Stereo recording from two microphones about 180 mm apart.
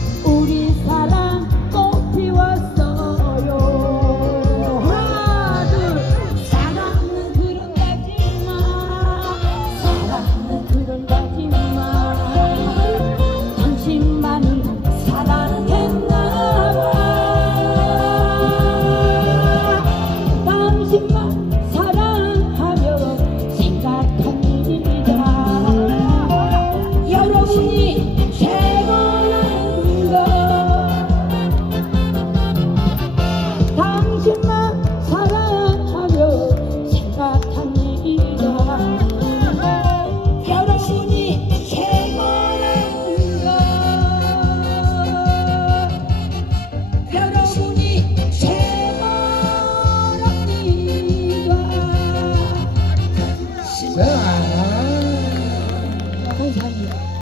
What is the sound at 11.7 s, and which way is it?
Music, 30° right (ahead or behind).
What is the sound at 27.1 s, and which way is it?
Music, 45° right (ahead or behind).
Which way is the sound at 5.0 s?
25° left (ahead or behind).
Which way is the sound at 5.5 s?
Centre (ahead or behind).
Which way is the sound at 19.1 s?
35° right (ahead or behind).